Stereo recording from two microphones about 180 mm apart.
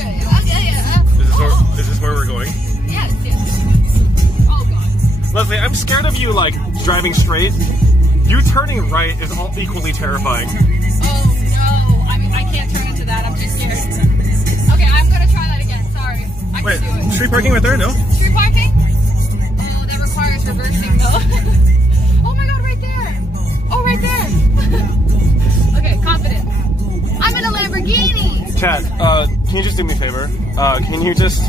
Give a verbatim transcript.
Is this, where, is this where we're going? Yes, yes. Oh god. Leslie, I'm scared of you like driving straight. You turning right is all equally terrifying. Oh no, I'm, I can't turn into that. I'm too scared. Okay, I'm gonna try that again. Sorry. I Wait, can do it. Street parking right there? No? Street parking? Oh, that requires reversing though. Oh my god, right there. Oh, right there. Okay, confident. I'm in a Lamborghini. Chad, uh, can you just do me a favor? Uh, can you just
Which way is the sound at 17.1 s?
10° right (ahead or behind).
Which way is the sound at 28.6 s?
15° left (ahead or behind).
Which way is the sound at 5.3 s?
5° left (ahead or behind).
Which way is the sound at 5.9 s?
30° left (ahead or behind).